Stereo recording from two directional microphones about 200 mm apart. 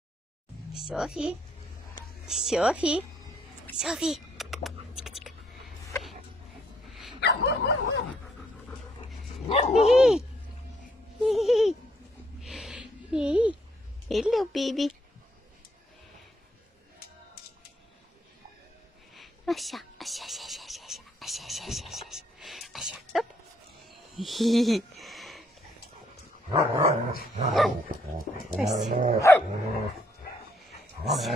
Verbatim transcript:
شوفي شوفي شوفي Hello, baby. Aşağı, aşağı, aşağı, aşağı, aşağı, aşağı, aşağı, aşağı, aşağı, aşağı, hop. Aşağı.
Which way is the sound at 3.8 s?
Centre (ahead or behind).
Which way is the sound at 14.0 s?
Centre (ahead or behind).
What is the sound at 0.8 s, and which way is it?
A child's voice, 5° right (ahead or behind).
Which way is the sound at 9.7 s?
Centre (ahead or behind).